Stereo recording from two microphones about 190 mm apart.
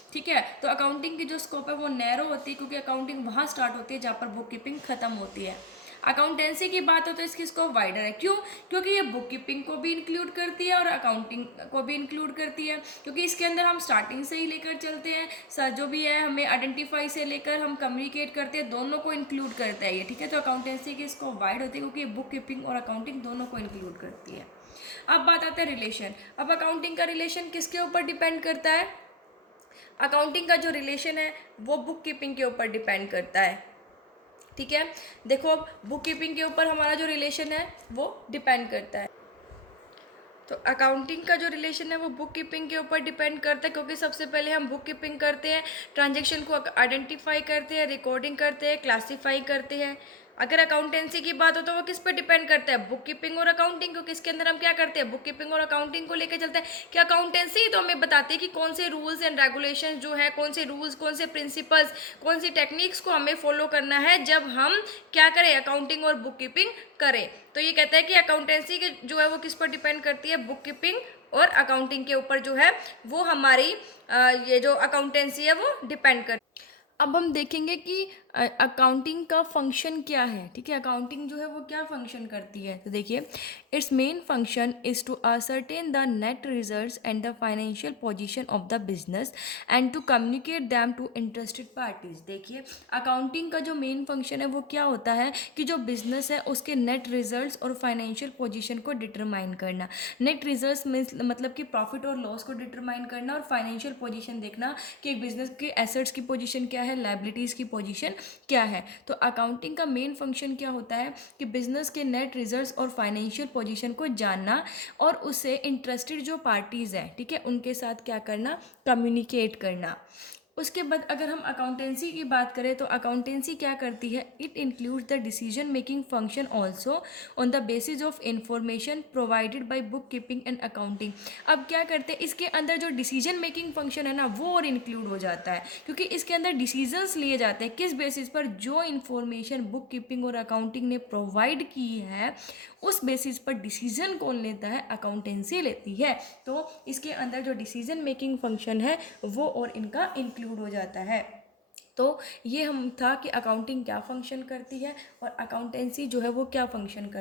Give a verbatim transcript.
ठीक है। तो अकाउंटिंग की जो स्कोप है वो नैरो होती है, क्योंकि अकाउंटिंग वहाँ स्टार्ट होती है जहाँ पर बुक कीपिंग खत्म होती है। अकाउंटेंसी की बात हो तो इसकी स्कोप वाइडर है। क्यों? क्योंकि ये बुक कीपिंग को भी इंक्लूड करती है और अकाउंटिंग को भी इंक्लूड करती है, क्योंकि इसके अंदर हम स्टार्टिंग से ही लेकर चलते हैं, सर जो भी है हमें आइडेंटिफाई से लेकर हम कम्युनिकेट करते हैं, दोनों को इंक्लूड करता है ये। ठीक है, तो अकाउंटेंसी की स्कोप वाइड होती है क्योंकि बुक कीपिंग और अकाउंटिंग दोनों को इंक्लूड करती है। अब बात आता है रिलेशन। अब अकाउंटिंग का रिलेशन किसके ऊपर डिपेंड करता है? अकाउंटिंग का जो रिलेशन है वो बुक कीपिंग के ऊपर डिपेंड करता है। ठीक है, देखो अब बुक कीपिंग के ऊपर हमारा जो रिलेशन है वो डिपेंड करता है। तो अकाउंटिंग का जो रिलेशन है वो बुक कीपिंग के ऊपर डिपेंड करता है, क्योंकि सबसे पहले हम बुक कीपिंग करते हैं, ट्रांजैक्शन को आइडेंटिफाई करते हैं, रिकॉर्डिंग करते हैं, क्लासीफाई करते हैं। अगर अकाउंटेंसी की बात हो तो वो किस पे डिपेंड करता है? बुक कीपिंग और अकाउंटिंग, क्योंकि इसके अंदर हम क्या करते हैं? बुक कीपिंग और अकाउंटिंग को लेकर चलते हैं कि अकाउंटेंसी तो हमें बताती है कि कौन से रूल्स एंड रेगुलेशन जो है, कौन से रूल्स, कौन से प्रिंसिपल्स, कौन सी टेक्निक्स को हमें फॉलो करना है जब हम क्या करें? अकाउंटिंग और बुक कीपिंग करें। तो ये कहता है कि अकाउंटेंसी के जो है वो किस पर डिपेंड करती है? बुक कीपिंग और अकाउंटिंग के ऊपर जो है वो हमारी आ, ये जो अकाउंटेंसी है वो डिपेंड करती है। अब हम देखेंगे कि अकाउंटिंग का फंक्शन क्या है। ठीक है, अकाउंटिंग जो है वो क्या फंक्शन करती है। तो देखिए, it's main function is to ascertain the net results and the financial position of the business and to communicate them to interested parties. देखिए, अकाउंटिंग का जो मेन फंक्शन है वो क्या होता है कि जो बिजनेस है उसके नेट रिजल्ट्स और फाइनेंशियल पोजीशन को डिटरमाइन करना। नेट रिजल्ट्स मतलब कि प्रॉफिट और लॉस को डिटरमाइन करना, और फाइनेंशियल पोजीशन देखना कि एक बिजनेस के एसेट्स की पोजीशन क्या है, लायबिलिटीज़ की पोजीशन क्या है। तो अकाउंटिंग का मेन फंक्शन क्या होता है कि बिजनेस के नेट रिजल्ट्स और फाइनेंशियल पोजीशन को जानना और उसे इंटरेस्टेड जो पार्टीज़ हैं, ठीक है, उनके साथ क्या करना? कम्युनिकेट करना। उसके बाद अगर हम अकाउंटेंसी की बात करें तो अकाउंटेंसी क्या करती है? It includes the decision making function also on the basis of information provided by book keeping and accounting. अब क्या करते हैं, इसके अंदर जो डिसीजन मेकिंग फंक्शन है ना वो और इंक्लूड हो जाता है, क्योंकि इसके अंदर डिसीजंस लिए जाते हैं किस बेसिस पर? जो इन्फॉर्मेशन बुक कीपिंग और अकाउंटिंग ने प्रोवाइड की है उस बेसिस पर डिसीजन कौन लेता है? अकाउंटेंसी लेती है। तो इसके अंदर जो डिसीजन मेकिंग फंक्शन है वो और इनका इंक्लूड हो जाता है। तो ये हम था कि अकाउंटिंग क्या फंक्शन करती है और अकाउंटेंसी जो है वो क्या फंक्शन करती है।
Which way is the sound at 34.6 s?
55° left (ahead or behind).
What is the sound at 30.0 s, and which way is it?
A woman's voice, 50° left (ahead or behind).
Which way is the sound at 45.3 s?
50° left (ahead or behind).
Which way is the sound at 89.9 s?
60° left (ahead or behind).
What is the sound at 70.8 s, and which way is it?
A woman's voice, 50° left (ahead or behind).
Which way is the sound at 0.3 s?
60° left (ahead or behind).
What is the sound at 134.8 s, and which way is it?
A woman's voice, 55° left (ahead or behind).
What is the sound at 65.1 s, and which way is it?
A woman's voice, 50° left (ahead or behind).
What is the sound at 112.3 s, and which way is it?
A woman's voice, 55° left (ahead or behind).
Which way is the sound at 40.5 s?
50° left (ahead or behind).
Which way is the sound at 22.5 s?
60° left (ahead or behind).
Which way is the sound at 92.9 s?
55° left (ahead or behind).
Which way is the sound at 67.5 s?
50° left (ahead or behind).